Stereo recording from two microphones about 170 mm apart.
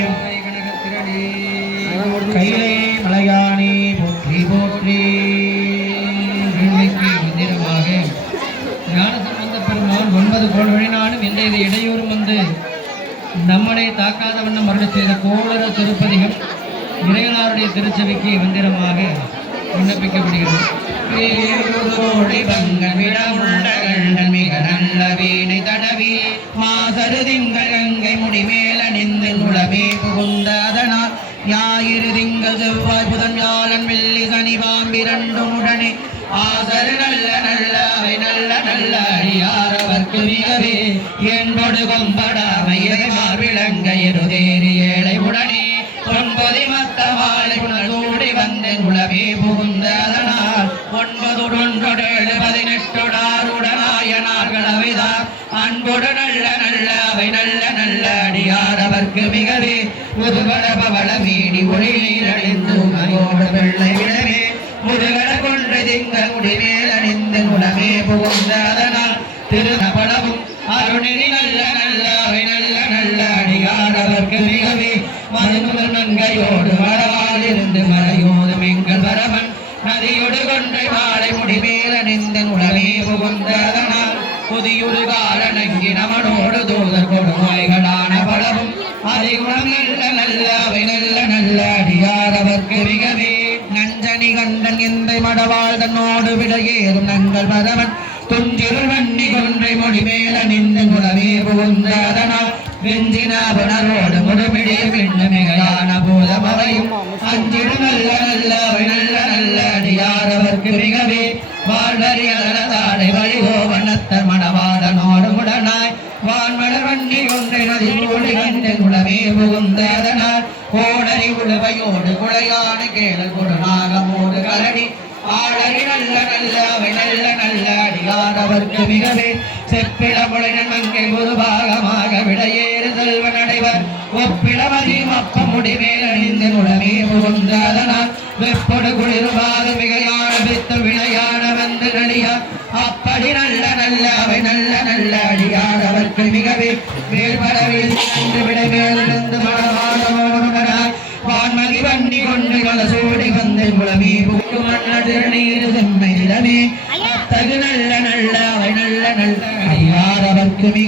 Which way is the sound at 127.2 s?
70° left (ahead or behind).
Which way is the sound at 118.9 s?
70° left (ahead or behind).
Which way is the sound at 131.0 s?
70° left (ahead or behind).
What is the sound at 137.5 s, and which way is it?
Music, 85° left.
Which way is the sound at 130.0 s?
65° left (ahead or behind).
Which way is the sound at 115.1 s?
75° left (ahead or behind).